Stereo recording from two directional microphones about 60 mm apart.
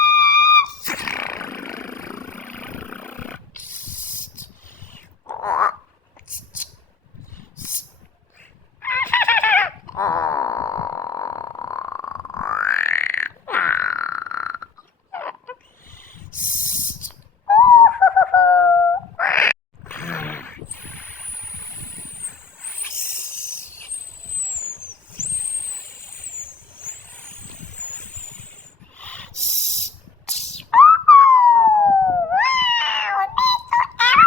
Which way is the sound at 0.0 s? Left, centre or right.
Left.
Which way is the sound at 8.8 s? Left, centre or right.
Left.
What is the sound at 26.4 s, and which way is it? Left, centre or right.
Vehicle, left.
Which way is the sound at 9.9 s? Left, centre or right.
Left.